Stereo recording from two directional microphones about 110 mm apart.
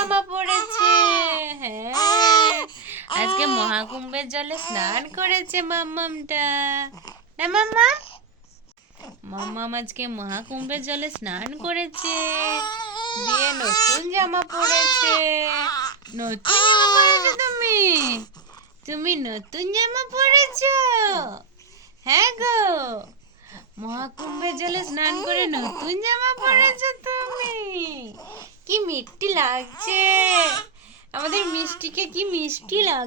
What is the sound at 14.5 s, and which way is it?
Speech, 35° left (ahead or behind).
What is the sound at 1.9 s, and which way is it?
Baby cry, 35° left (ahead or behind).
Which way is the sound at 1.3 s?
20° right (ahead or behind).